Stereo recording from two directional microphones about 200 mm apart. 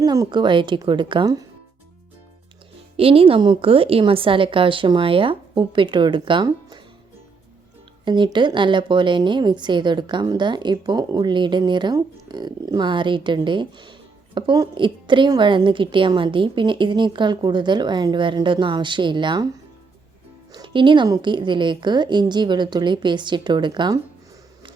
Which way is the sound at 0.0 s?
20° right (ahead or behind).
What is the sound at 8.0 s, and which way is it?
A woman's voice, 25° right (ahead or behind).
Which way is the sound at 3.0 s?
30° right (ahead or behind).